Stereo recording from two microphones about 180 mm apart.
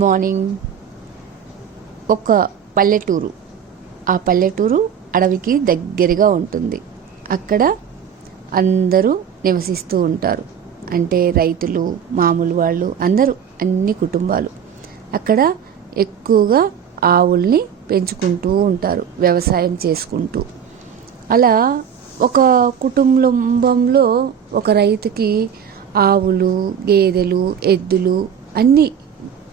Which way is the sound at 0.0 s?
50° right (ahead or behind).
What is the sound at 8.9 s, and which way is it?
A woman's voice, 55° right (ahead or behind).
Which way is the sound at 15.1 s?
55° right (ahead or behind).